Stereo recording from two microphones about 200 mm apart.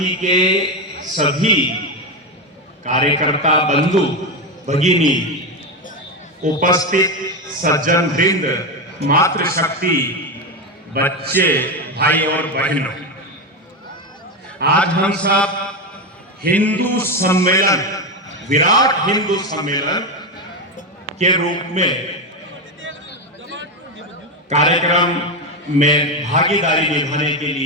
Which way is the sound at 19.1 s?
20° left (ahead or behind).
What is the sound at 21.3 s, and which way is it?
A man's voice, 25° left (ahead or behind).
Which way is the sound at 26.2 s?
35° right (ahead or behind).